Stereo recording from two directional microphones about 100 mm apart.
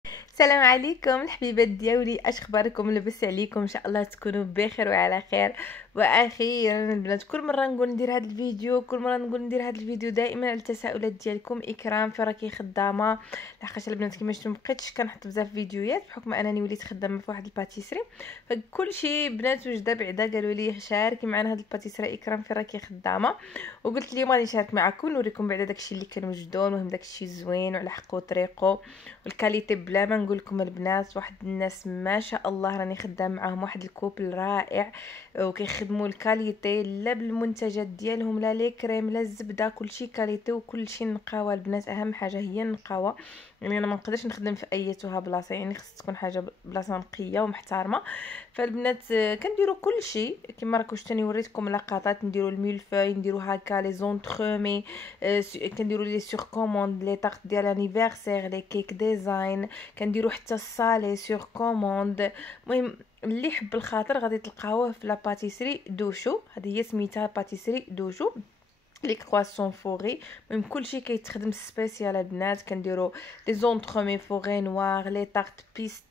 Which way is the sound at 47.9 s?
15° left (ahead or behind).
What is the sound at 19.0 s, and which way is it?
Speech, 25° left (ahead or behind).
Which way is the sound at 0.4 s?
35° left (ahead or behind).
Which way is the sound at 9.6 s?
30° left (ahead or behind).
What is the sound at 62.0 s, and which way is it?
Speech, 20° left (ahead or behind).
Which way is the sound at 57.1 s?
30° left (ahead or behind).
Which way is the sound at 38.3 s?
30° left (ahead or behind).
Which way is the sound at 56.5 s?
15° left (ahead or behind).